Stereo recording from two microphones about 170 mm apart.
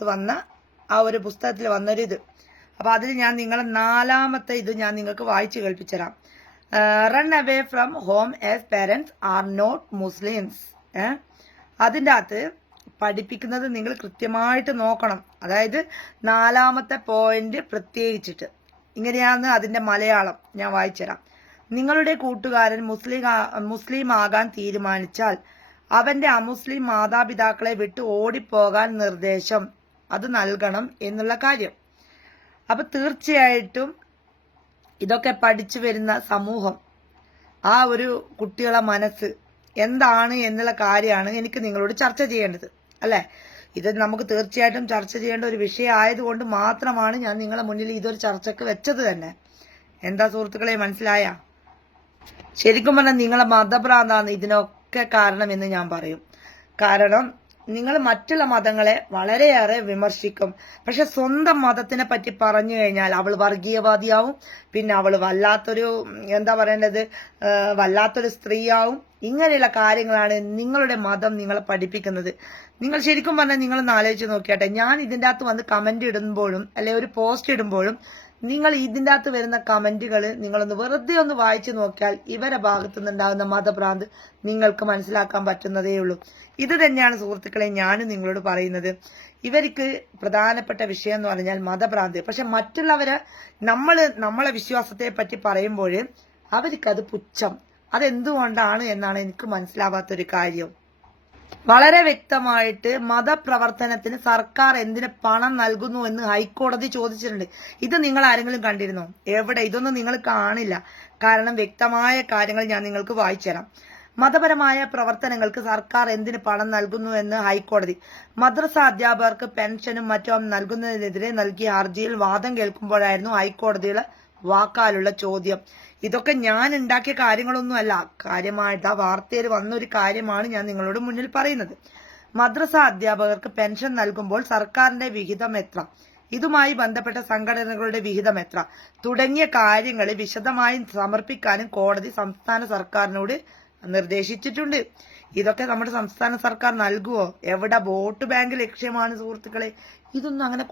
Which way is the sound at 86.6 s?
20° right (ahead or behind).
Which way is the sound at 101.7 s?
15° right (ahead or behind).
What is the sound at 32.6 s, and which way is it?
Speech, 15° right (ahead or behind).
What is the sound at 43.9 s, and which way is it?
Speech, 15° right (ahead or behind).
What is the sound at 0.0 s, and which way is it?
A woman's voice, 20° right (ahead or behind).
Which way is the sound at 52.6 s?
15° right (ahead or behind).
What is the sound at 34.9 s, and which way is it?
Speech, 15° right (ahead or behind).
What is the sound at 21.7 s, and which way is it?
Speech, 20° right (ahead or behind).